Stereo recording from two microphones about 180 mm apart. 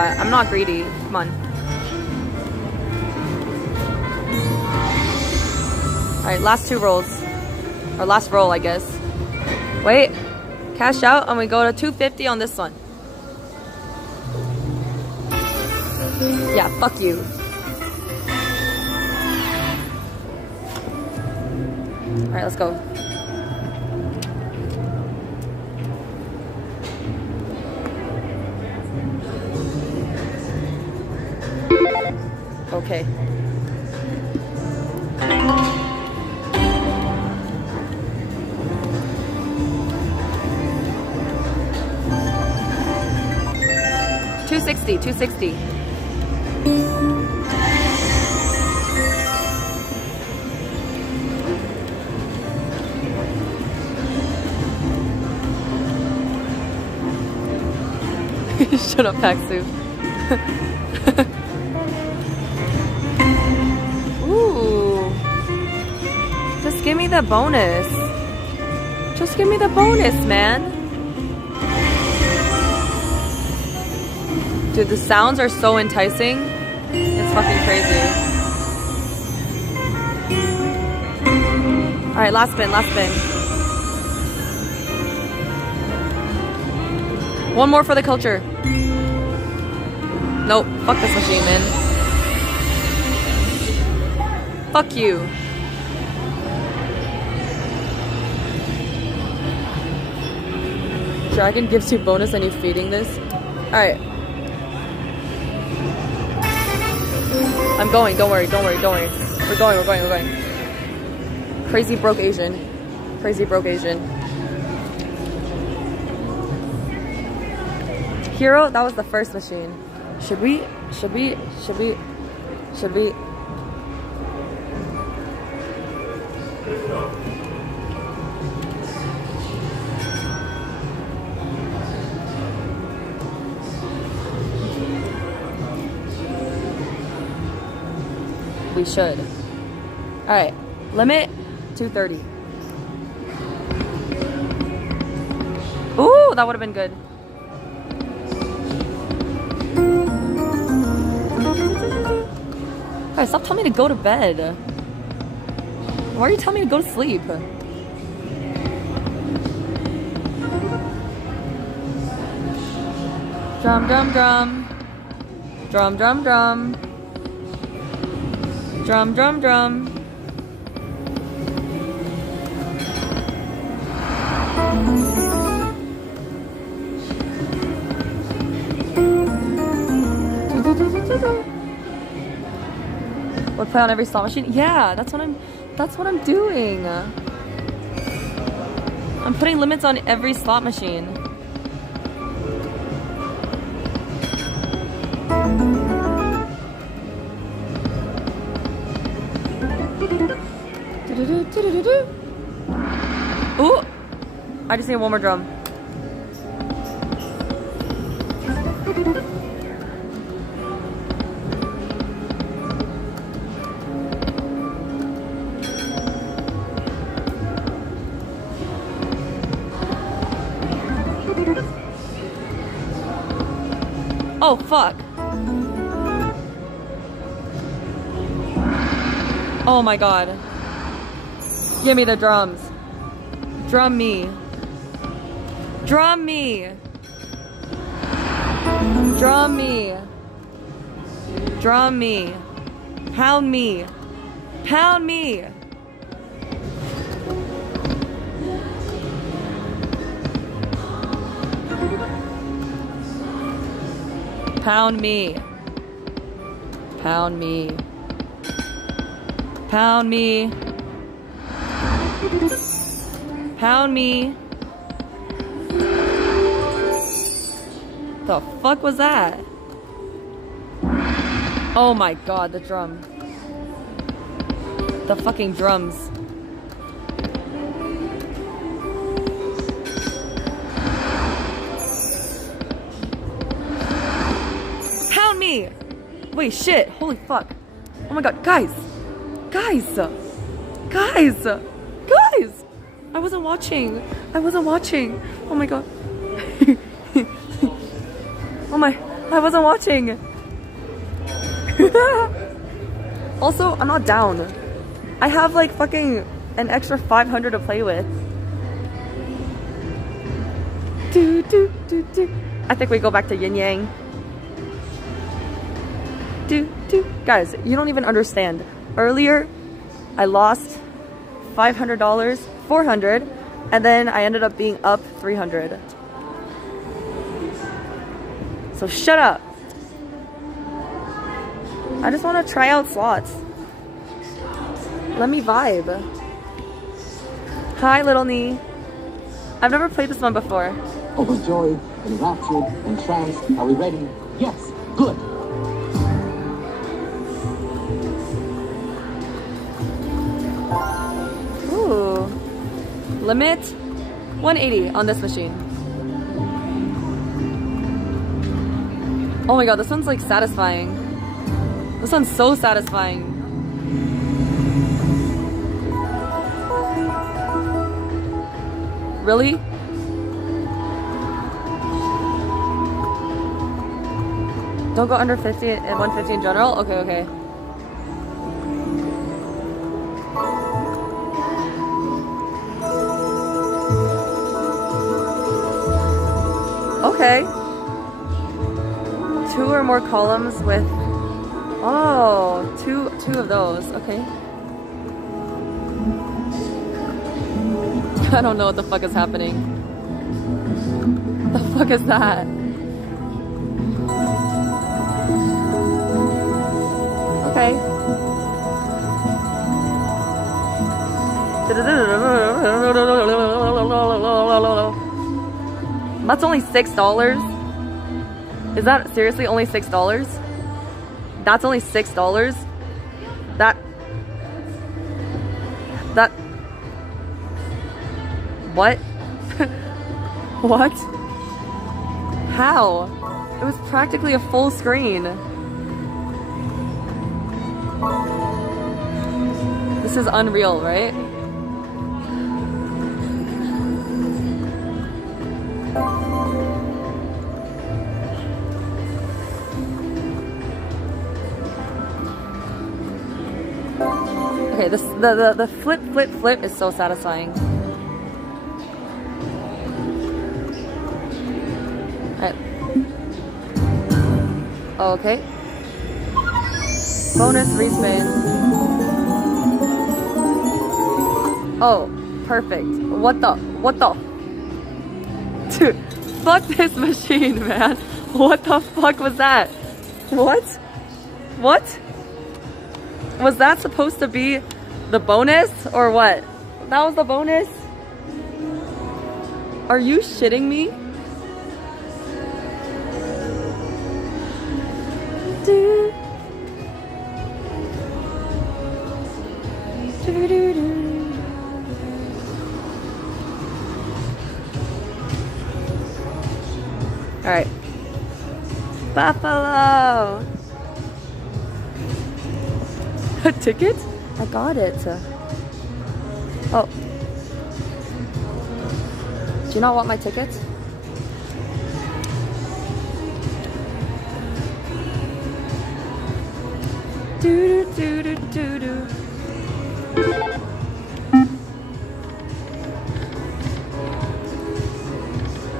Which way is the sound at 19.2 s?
25° right (ahead or behind).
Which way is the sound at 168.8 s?
35° right (ahead or behind).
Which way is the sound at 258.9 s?
5° left (ahead or behind).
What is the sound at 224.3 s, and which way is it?
Speech, 35° right (ahead or behind).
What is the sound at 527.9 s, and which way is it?
Music, centre (ahead or behind).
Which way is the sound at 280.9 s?
5° left (ahead or behind).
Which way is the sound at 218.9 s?
10° left (ahead or behind).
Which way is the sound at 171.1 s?
10° left (ahead or behind).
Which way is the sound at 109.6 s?
15° right (ahead or behind).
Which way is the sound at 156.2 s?
40° right (ahead or behind).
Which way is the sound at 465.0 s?
20° right (ahead or behind).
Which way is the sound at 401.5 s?
25° right (ahead or behind).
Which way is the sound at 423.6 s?
5° right (ahead or behind).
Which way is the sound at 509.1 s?
5° left (ahead or behind).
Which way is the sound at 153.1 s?
30° right (ahead or behind).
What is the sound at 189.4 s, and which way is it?
A woman's voice, 35° right (ahead or behind).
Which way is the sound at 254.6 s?
30° right (ahead or behind).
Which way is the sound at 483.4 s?
Centre (ahead or behind).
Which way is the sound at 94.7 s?
Centre (ahead or behind).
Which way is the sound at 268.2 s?
35° right (ahead or behind).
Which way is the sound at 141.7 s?
20° left (ahead or behind).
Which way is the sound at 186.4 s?
20° right (ahead or behind).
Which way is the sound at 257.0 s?
25° right (ahead or behind).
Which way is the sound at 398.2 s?
25° right (ahead or behind).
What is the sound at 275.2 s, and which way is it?
Speech, 35° right (ahead or behind).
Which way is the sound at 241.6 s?
40° right (ahead or behind).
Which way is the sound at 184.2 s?
35° right (ahead or behind).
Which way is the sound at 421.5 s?
5° right (ahead or behind).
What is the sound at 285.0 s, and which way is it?
Music, 35° right (ahead or behind).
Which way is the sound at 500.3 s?
5° left (ahead or behind).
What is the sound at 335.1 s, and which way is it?
A woman's voice, 20° left (ahead or behind).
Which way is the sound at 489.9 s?
25° right (ahead or behind).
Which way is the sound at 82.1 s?
10° left (ahead or behind).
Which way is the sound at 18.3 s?
5° right (ahead or behind).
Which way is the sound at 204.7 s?
10° right (ahead or behind).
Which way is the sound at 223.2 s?
10° left (ahead or behind).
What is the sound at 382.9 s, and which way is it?
Music, 20° right (ahead or behind).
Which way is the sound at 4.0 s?
20° right (ahead or behind).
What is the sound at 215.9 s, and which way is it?
Music, 10° left (ahead or behind).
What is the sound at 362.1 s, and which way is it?
Speech, 30° right (ahead or behind).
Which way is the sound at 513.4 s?
Centre (ahead or behind).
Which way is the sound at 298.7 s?
10° left (ahead or behind).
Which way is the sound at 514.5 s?
20° left (ahead or behind).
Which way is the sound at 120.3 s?
55° left (ahead or behind).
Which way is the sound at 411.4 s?
15° right (ahead or behind).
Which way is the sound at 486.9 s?
5° left (ahead or behind).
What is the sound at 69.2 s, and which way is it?
Speech, 5° left (ahead or behind).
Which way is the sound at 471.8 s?
15° right (ahead or behind).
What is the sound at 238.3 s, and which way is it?
Music, 10° left (ahead or behind).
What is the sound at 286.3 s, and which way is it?
Speech, 40° right (ahead or behind).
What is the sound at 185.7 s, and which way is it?
Speech, 20° right (ahead or behind).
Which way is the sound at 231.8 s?
25° right (ahead or behind).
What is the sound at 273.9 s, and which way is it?
Music, 30° left (ahead or behind).